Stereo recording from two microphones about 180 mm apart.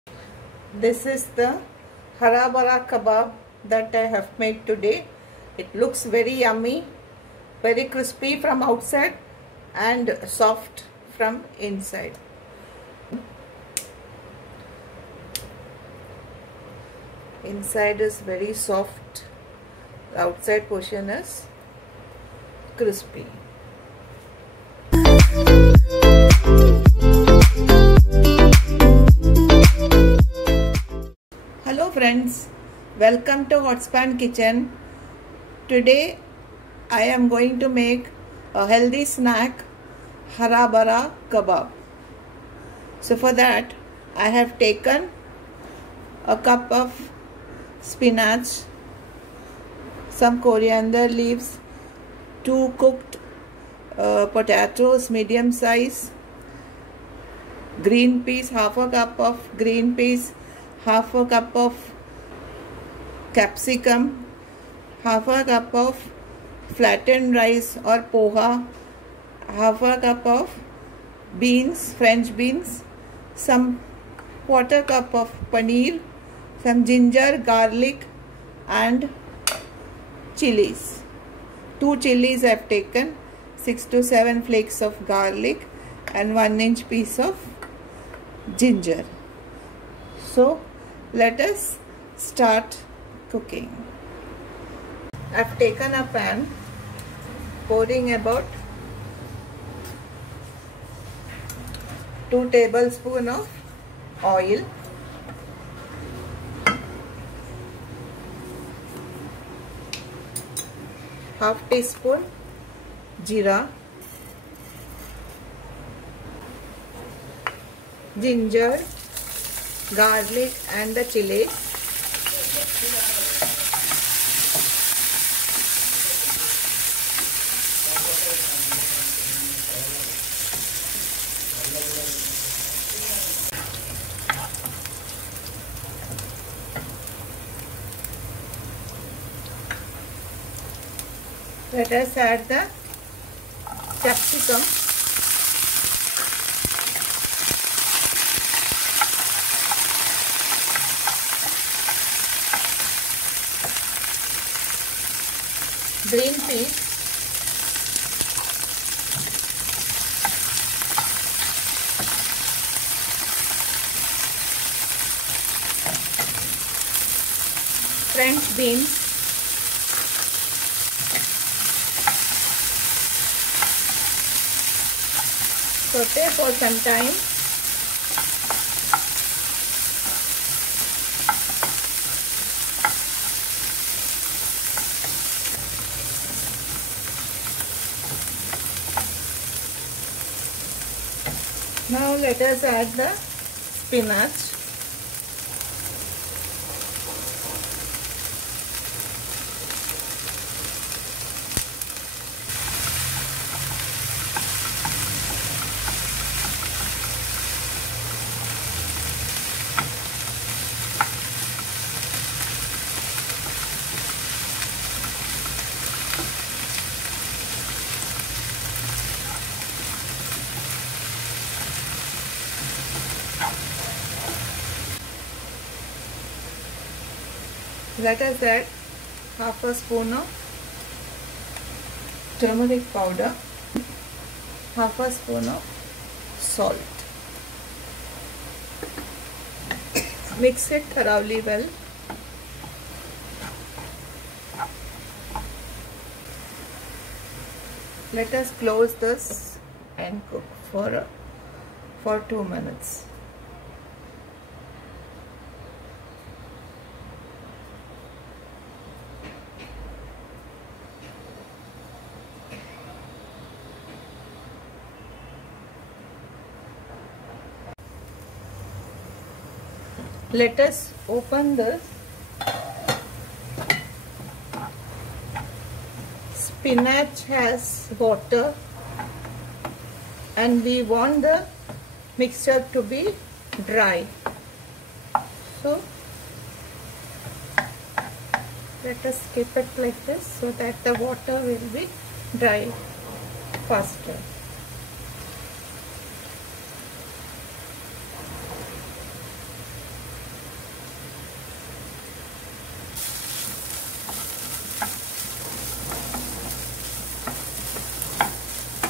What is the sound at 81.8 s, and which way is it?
A woman's voice, 40° right (ahead or behind).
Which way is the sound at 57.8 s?
45° right (ahead or behind).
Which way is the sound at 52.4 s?
40° right (ahead or behind).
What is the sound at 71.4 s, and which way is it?
A woman's voice, 45° right (ahead or behind).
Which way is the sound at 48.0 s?
40° right (ahead or behind).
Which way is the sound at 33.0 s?
45° right (ahead or behind).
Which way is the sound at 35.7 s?
45° right (ahead or behind).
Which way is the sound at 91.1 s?
45° right (ahead or behind).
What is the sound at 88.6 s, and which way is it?
A woman's voice, 45° right (ahead or behind).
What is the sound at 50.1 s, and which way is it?
Speech, 35° right (ahead or behind).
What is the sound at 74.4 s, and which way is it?
A woman's voice, 50° right (ahead or behind).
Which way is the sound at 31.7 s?
45° right (ahead or behind).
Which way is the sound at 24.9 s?
Centre (ahead or behind).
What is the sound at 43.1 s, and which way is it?
A woman's voice, 40° right (ahead or behind).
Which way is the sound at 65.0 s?
45° right (ahead or behind).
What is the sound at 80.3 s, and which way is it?
A woman's voice, 35° right (ahead or behind).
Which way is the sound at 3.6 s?
30° left (ahead or behind).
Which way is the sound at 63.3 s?
50° right (ahead or behind).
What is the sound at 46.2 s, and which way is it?
A woman's voice, 45° right (ahead or behind).